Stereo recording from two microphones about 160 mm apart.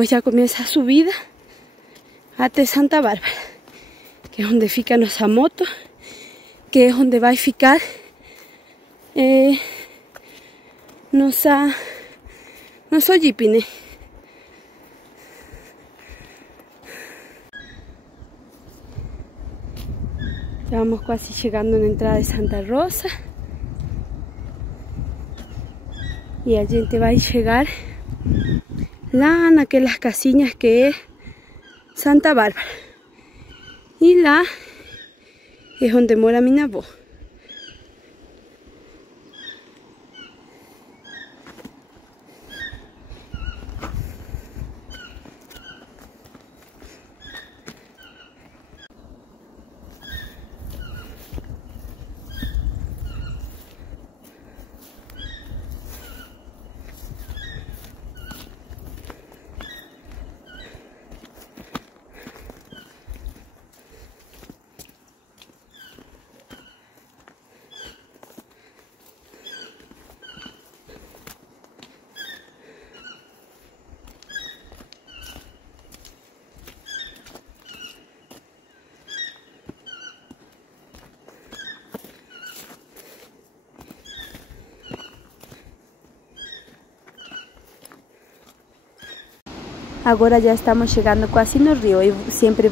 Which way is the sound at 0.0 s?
25° right (ahead or behind).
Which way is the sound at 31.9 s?
20° right (ahead or behind).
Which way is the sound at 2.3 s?
20° right (ahead or behind).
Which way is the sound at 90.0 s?
15° left (ahead or behind).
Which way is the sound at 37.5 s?
65° right (ahead or behind).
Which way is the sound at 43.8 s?
10° left (ahead or behind).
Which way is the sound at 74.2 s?
90° right.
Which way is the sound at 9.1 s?
25° right (ahead or behind).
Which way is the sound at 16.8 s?
10° right (ahead or behind).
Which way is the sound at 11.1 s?
30° right (ahead or behind).